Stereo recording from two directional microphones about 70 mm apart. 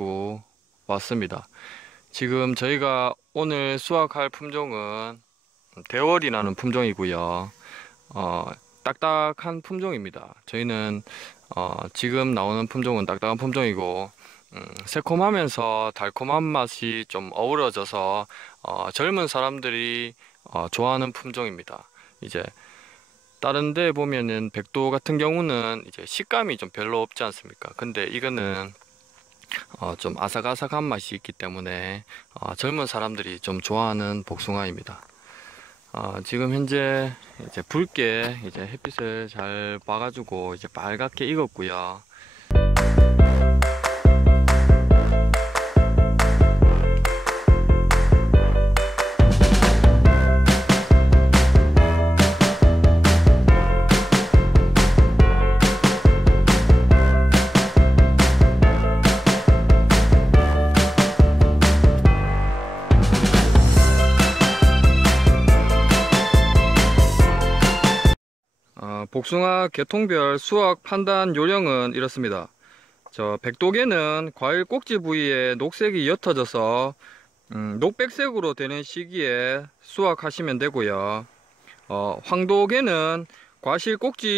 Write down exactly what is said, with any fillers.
왔습니다. 지금 저희가 오늘 수확할 품종은 대월이라는 품종이고요. 어, 딱딱한 품종입니다. 저희는 어, 지금 나오는 품종은 딱딱한 품종이고 음, 새콤하면서 달콤한 맛이 좀 어우러져서 어, 젊은 사람들이 어, 좋아하는 품종입니다. 이제 다른 데 보면은 백도 같은 경우는 이제 식감이 좀 별로 없지 않습니까? 근데 이거는 어, 좀 아삭아삭한 맛이 있기 때문에 어, 젊은 사람들이 좀 좋아하는 복숭아입니다. 어, 지금 현재 이제 붉게 이제 햇빛을 잘 봐가지고 이제 빨갛게 익었고요. 복숭아 계통별 수확 판단 요령은 이렇습니다. 저 백도계는 과일 꼭지 부위에 녹색이 옅어져서 음, 녹백색으로 되는 시기에 수확하시면 되고요. 어, 황도계는 과실 꼭지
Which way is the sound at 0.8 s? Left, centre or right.
Centre.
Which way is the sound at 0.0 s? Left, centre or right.
Centre.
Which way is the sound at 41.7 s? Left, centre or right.
Right.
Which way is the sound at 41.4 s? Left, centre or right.
Right.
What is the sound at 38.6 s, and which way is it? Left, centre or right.
Speech, right.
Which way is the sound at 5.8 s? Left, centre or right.
Left.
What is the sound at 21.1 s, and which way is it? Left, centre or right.
Speech, centre.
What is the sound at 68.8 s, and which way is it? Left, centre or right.
Speech, centre.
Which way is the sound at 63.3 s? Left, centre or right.
Centre.